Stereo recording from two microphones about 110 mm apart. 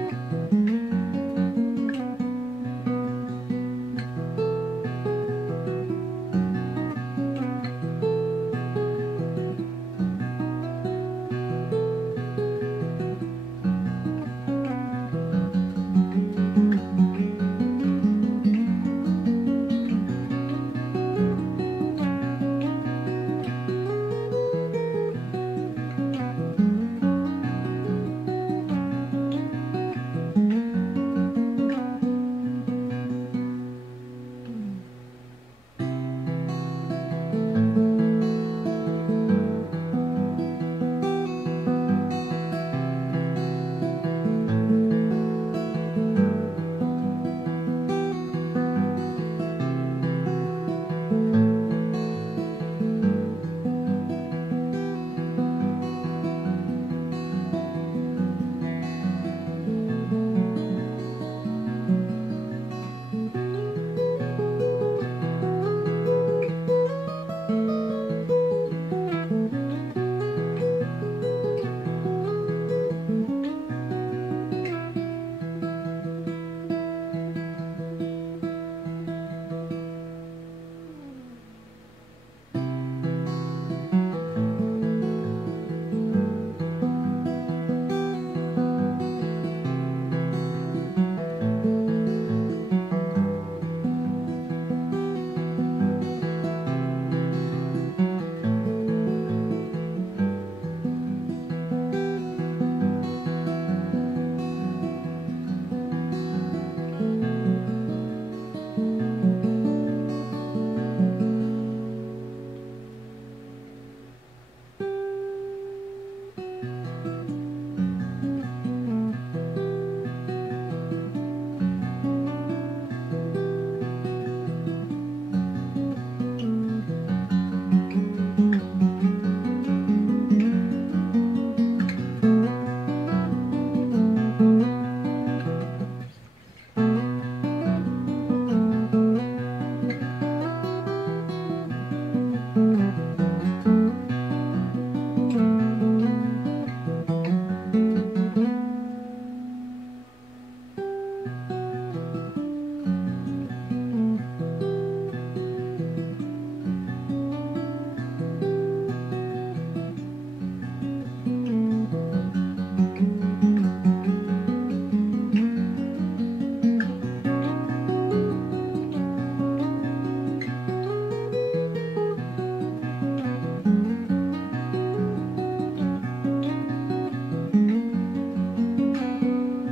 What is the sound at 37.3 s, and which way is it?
Music, 35° right (ahead or behind).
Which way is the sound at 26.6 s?
30° right (ahead or behind).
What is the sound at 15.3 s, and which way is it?
Music, 35° right (ahead or behind).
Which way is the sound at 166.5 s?
35° right (ahead or behind).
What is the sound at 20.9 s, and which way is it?
Music, 45° right (ahead or behind).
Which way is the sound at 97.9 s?
40° right (ahead or behind).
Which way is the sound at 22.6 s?
40° right (ahead or behind).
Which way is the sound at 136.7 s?
35° right (ahead or behind).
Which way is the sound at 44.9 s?
40° right (ahead or behind).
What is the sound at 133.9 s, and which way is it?
Music, 35° right (ahead or behind).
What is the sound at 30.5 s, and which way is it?
Music, 35° right (ahead or behind).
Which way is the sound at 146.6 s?
35° right (ahead or behind).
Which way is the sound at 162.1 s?
35° right (ahead or behind).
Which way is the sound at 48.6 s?
40° right (ahead or behind).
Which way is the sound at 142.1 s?
35° right (ahead or behind).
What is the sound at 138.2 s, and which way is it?
Guitar, 35° right (ahead or behind).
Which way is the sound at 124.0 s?
40° right (ahead or behind).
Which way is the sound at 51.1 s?
40° right (ahead or behind).